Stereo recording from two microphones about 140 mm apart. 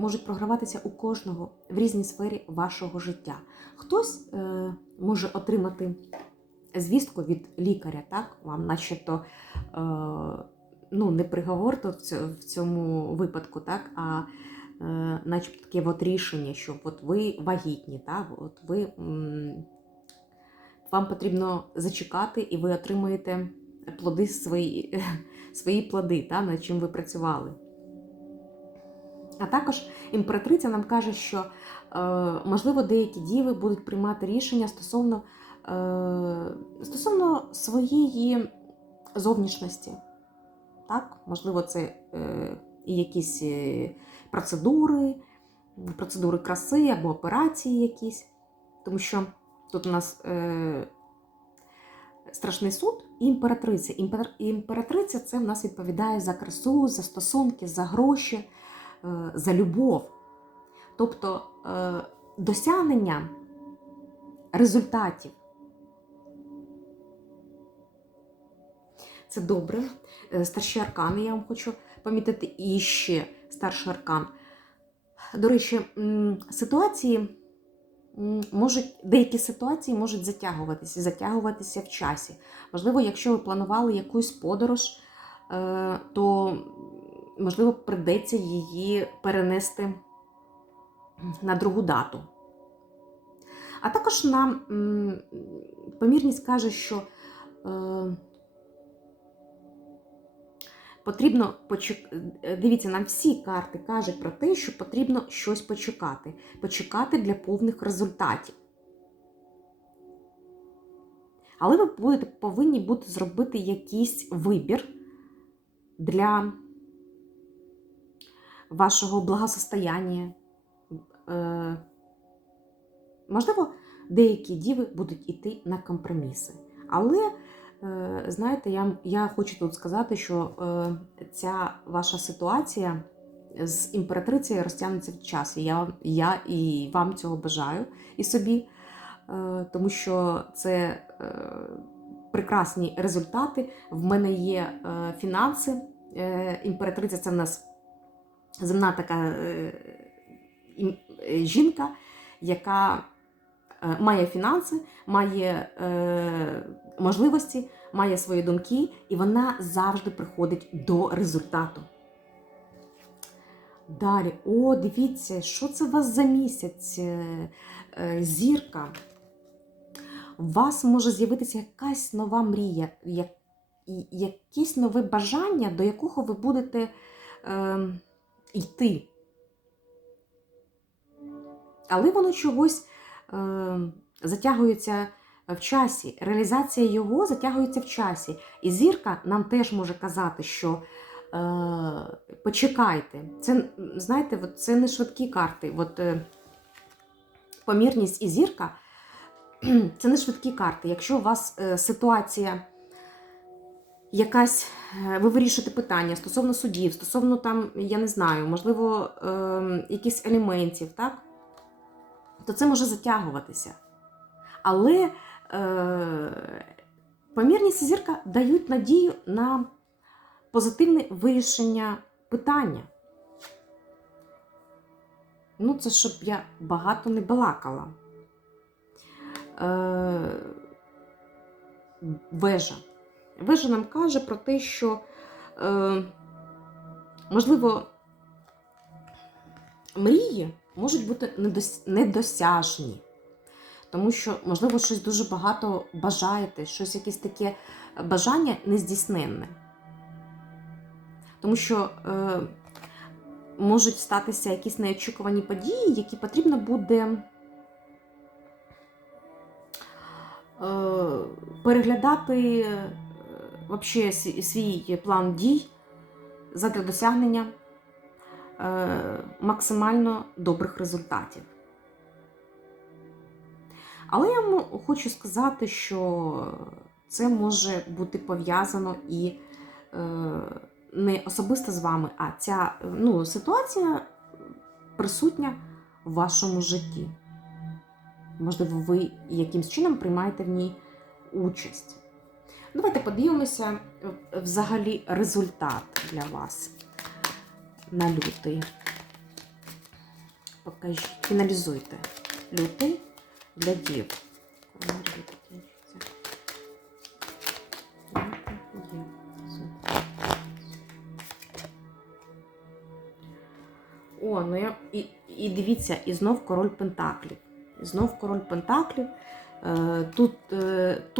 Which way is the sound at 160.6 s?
20° left (ahead or behind).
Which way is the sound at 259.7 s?
20° left (ahead or behind).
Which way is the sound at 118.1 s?
15° left (ahead or behind).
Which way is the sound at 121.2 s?
20° left (ahead or behind).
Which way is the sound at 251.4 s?
20° left (ahead or behind).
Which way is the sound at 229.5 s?
20° left (ahead or behind).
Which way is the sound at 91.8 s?
20° left (ahead or behind).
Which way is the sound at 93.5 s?
20° left (ahead or behind).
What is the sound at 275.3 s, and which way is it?
A woman's voice, 15° left (ahead or behind).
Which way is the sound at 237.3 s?
10° left (ahead or behind).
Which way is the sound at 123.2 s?
20° left (ahead or behind).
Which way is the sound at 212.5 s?
20° left (ahead or behind).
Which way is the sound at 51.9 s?
15° left (ahead or behind).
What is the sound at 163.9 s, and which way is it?
Speech, 25° left (ahead or behind).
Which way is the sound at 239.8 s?
30° left (ahead or behind).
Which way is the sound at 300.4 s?
20° left (ahead or behind).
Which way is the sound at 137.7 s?
20° left (ahead or behind).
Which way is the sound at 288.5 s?
25° left (ahead or behind).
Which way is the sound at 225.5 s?
30° left (ahead or behind).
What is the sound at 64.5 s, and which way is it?
Speech, 25° left (ahead or behind).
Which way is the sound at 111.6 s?
15° left (ahead or behind).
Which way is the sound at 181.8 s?
15° left (ahead or behind).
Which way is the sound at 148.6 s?
20° left (ahead or behind).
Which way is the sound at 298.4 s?
20° left (ahead or behind).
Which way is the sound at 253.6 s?
15° left (ahead or behind).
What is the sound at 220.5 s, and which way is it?
A woman's voice, 20° left (ahead or behind).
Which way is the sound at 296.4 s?
20° left (ahead or behind).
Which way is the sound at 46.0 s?
20° left (ahead or behind).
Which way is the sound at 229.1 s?
15° left (ahead or behind).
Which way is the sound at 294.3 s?
10° left (ahead or behind).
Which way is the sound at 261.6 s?
20° left (ahead or behind).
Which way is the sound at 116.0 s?
15° left (ahead or behind).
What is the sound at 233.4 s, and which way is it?
Speech, 15° left (ahead or behind).